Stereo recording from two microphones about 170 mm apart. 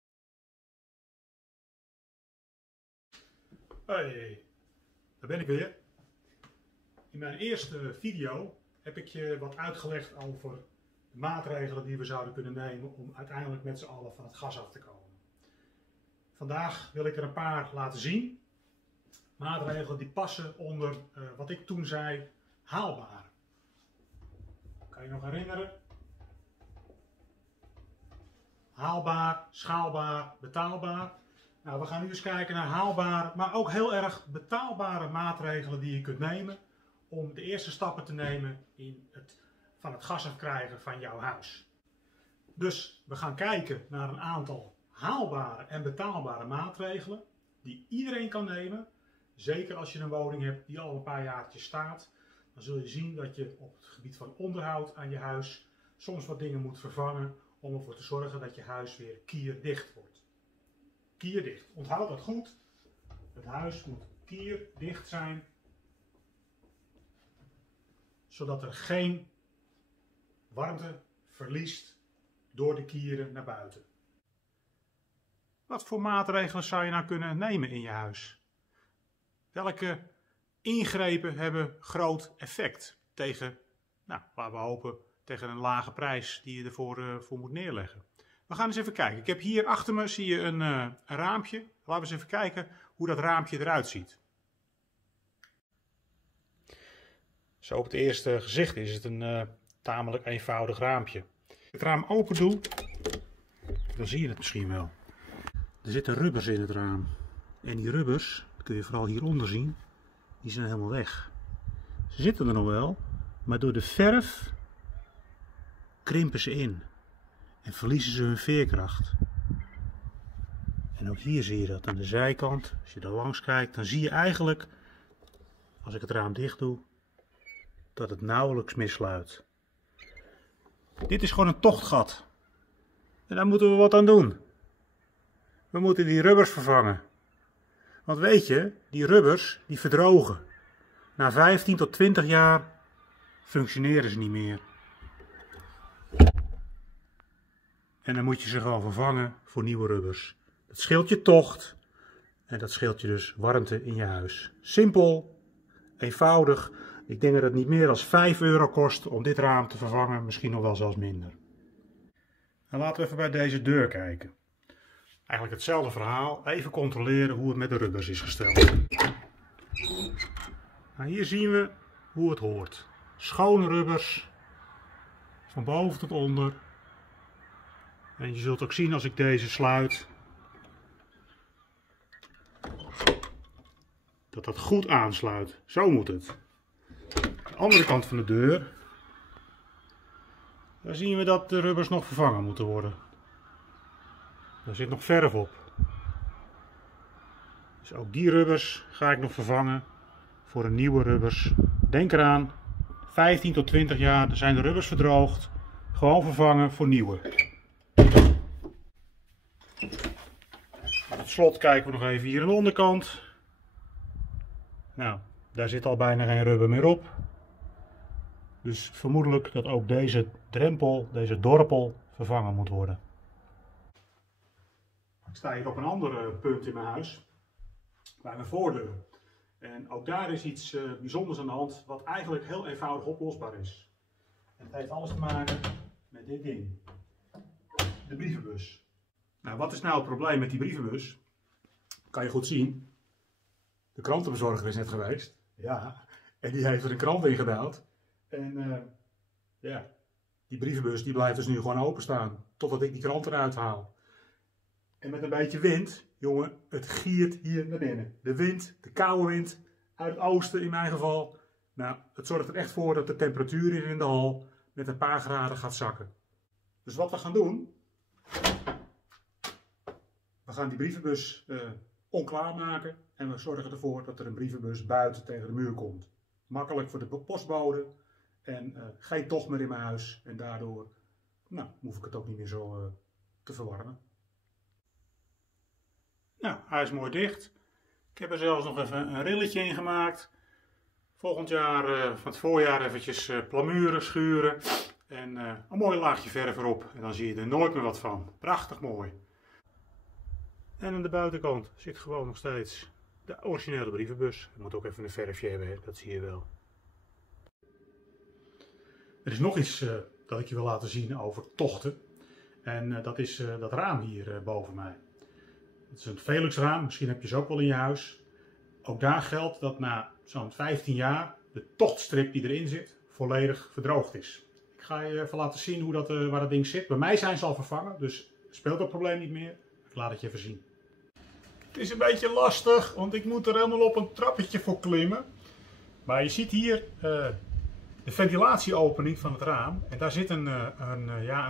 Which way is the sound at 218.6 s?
20° left (ahead or behind).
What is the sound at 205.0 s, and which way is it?
Speech, centre (ahead or behind).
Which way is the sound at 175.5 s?
5° right (ahead or behind).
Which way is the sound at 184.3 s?
Centre (ahead or behind).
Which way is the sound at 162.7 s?
5° left (ahead or behind).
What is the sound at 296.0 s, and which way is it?
Speech, centre (ahead or behind).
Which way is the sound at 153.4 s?
15° left (ahead or behind).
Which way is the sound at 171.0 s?
5° right (ahead or behind).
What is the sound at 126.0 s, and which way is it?
Speech, centre (ahead or behind).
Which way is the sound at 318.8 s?
5° right (ahead or behind).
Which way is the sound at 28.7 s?
Centre (ahead or behind).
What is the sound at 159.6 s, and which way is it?
Speech, 10° left (ahead or behind).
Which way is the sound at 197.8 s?
10° left (ahead or behind).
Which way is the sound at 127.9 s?
10° left (ahead or behind).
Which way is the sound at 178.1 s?
5° right (ahead or behind).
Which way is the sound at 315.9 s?
5° right (ahead or behind).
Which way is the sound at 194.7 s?
15° left (ahead or behind).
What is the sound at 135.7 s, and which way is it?
Speech, 15° left (ahead or behind).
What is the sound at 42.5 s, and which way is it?
Speech, centre (ahead or behind).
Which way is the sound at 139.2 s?
25° left (ahead or behind).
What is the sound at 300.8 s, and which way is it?
Speech, 5° right (ahead or behind).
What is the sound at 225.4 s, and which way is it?
Speech, centre (ahead or behind).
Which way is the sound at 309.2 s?
5° right (ahead or behind).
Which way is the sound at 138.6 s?
10° left (ahead or behind).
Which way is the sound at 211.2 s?
10° left (ahead or behind).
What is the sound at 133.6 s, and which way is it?
Speech, centre (ahead or behind).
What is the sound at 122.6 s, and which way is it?
Speech, centre (ahead or behind).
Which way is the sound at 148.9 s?
25° left (ahead or behind).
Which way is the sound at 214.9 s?
10° left (ahead or behind).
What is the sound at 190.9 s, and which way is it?
Speech, 5° left (ahead or behind).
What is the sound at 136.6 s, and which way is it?
Speech, 15° left (ahead or behind).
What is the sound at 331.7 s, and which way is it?
A man's voice, centre (ahead or behind).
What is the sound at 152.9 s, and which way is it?
Speech, 30° left (ahead or behind).